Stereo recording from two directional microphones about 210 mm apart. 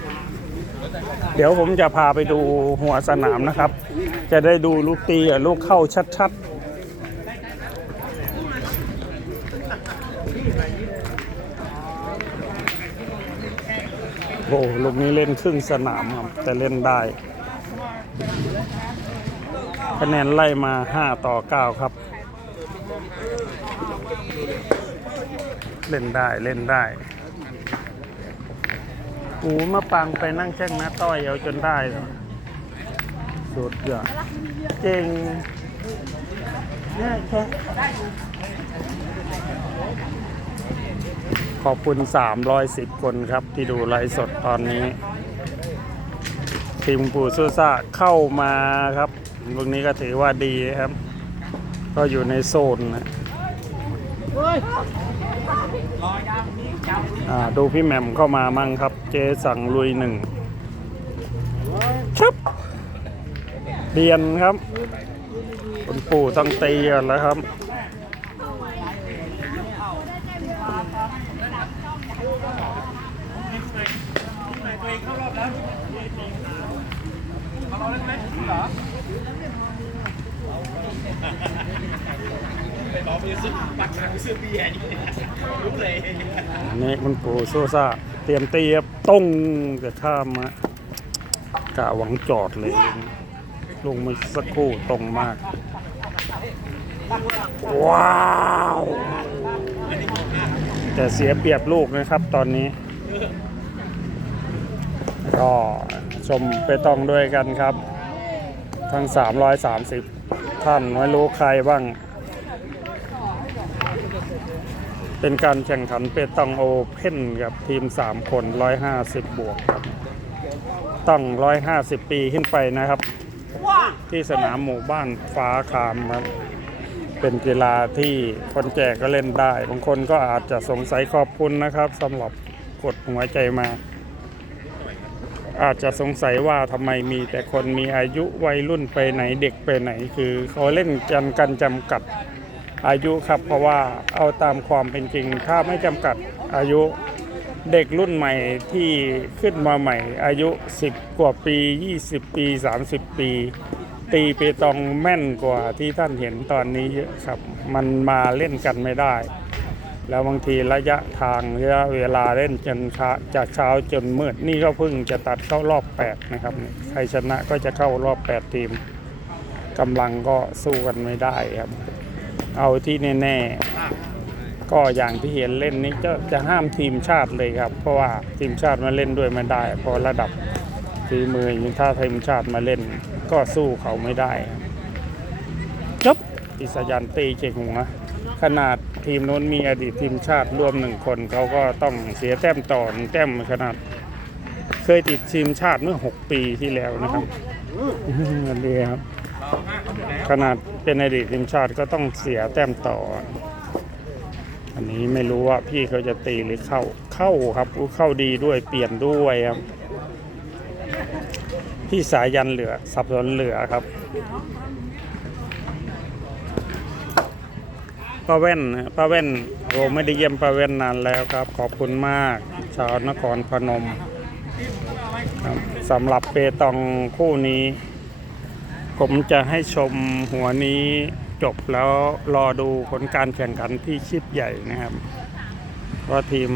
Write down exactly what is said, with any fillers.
เดี๋ยวผมจะพาไปดูหัวสนามนะครับจะได้ดูลูกตีกับลูกเข้าชัดๆโอ้ลูกนี้เล่นครึ่งสนามครับแต่เล่นได้คะแนนไล่มาห้าต่อเก้าครับเล่นได้เล่นได้โอ้มาปังไปนั่งแช่งหน้าต้อยเอาจนได้เลยสุดยอดเก่งเนี่ยแค่ขอบคุณสามร้อยสิบคนครับที่ดูไลฟ์สดตอนนี้ทีมปูซูซ่าเข้ามาครับตรงนี้ก็ถือว่าดีครับก็อยู่ในโซนนะดูพี่แหม่มเข้ามามั่งครับเจสั่งลุยหนึ่งชับเดียนครับคุณปู่ต้องตีกันแล้วครับนี่คุณปู่โซซ่าเตรียมตีครับต้งจะข้ามมากะหวังจอดเลยลงมาสักครู่ตรงมากว้าวแต่เสียเปรียบลูกนะครับตอนนี้ก็ชมไปต้องด้วยกันครับทั้งสามร้อยสามสิบท่านไม่รู้ใครบ้างเป็นการแข่งขันเปตองโอเพ่นกับทีมสามคนหนึ่งร้อยห้าสิบบวกครับต้องหนึ่งร้อยห้าสิบปีขึ้นไปนะครับที่สนามหมู่บ้านฟ้าคามครับเป็นกีฬาที่คนแก่ก็เล่นได้บางคนก็อาจจะสงสัยขอบคุณนะครับสำหรับกดหัวใจมาอาจจะสงสัยว่าทำไมมีแต่คนมีอายุวัยรุ่นไปไหนเด็กไปไหนคือเขาเล่นจำกันจำกัดอายุครับเพราะว่าเอาตามความเป็นจริงถ้าไม่จำกัดอายุเด็กรุ่นใหม่ที่ขึ้นมาใหม่อายุสิบกว่าปียี่สิบปีสามสิบปีตีเปตองแม่นกว่าที่ท่านเห็นตอนนี้เยอะครับมันมาเล่นกันไม่ได้แล้วบางทีระยะทางระยะเวลาเล่นจนจากเช้าจนมืดนี่ก็เพิ่งจะตัดเข้ารอบแปดนะครับใครชนะก็จะเข้ารอบแปดทีมกำลังก็สู้กันไม่ได้ครับเอาที่แน่ๆก็อย่างที่เห็นเล่นนี้จะจะห้ามทีมชาติเลยครับเพราะว่าทีมชาติมาเล่นด้วยไม่ได้เพราะระดับฝีมือถ้าทีมชาติมาเล่นก็สู้เขาไม่ได้จบอิสยันตีเก่งหัวขนาดทีมโน้นมีอดีตทีมชาติรวมหนึ่งคนเขาก็ต้องเสียแต้มต่อแต้มขนาดเคยติดทีมชาติเมื่อหกปีที่แล้วนะครับนั่นเองครับขนาดเป็นอดีตทีมชาติก็ต้องเสียแต้มต่ออันนี้ไม่รู้ว่าพี่เขาจะตีหรือเข้าเข้าครับเข้าดีด้วยเปลี่ยนด้วยครับพี่สายันเหลือสับสนเหลือครับป้าแว่นป้าแว่นโอ้ไม่ได้เยี่ยมป้าแว่นนานแล้วครับขอบคุณมากชาวนครพนมครับสำหรับเปตองคู่นี้ผมจะให้ชมหัวนี้จบแล้วรอดูผลการแข่งขันที่ชิปใหญ่นะครับว่าทีม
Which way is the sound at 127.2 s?
10° right (ahead or behind).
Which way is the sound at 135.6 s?
5° right (ahead or behind).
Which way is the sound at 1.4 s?
15° left (ahead or behind).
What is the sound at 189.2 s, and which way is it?
Speech, 10° right (ahead or behind).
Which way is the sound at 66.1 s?
Centre (ahead or behind).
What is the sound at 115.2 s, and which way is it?
Speech, 10° right (ahead or behind).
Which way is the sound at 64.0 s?
10° left (ahead or behind).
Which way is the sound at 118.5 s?
10° right (ahead or behind).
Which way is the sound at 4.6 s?
30° left (ahead or behind).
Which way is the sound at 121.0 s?
5° right (ahead or behind).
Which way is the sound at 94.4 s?
5° left (ahead or behind).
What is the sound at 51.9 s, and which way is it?
Speech, centre (ahead or behind).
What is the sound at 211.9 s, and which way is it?
Speech, centre (ahead or behind).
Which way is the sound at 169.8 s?
10° right (ahead or behind).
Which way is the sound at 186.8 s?
5° right (ahead or behind).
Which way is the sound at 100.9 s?
Centre (ahead or behind).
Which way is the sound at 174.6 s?
10° right (ahead or behind).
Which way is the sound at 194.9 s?
Centre (ahead or behind).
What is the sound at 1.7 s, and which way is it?
Speech, 5° left (ahead or behind).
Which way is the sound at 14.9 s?
25° left (ahead or behind).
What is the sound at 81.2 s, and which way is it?
Vehicle, 35° right (ahead or behind).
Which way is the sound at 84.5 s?
35° right (ahead or behind).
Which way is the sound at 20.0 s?
10° left (ahead or behind).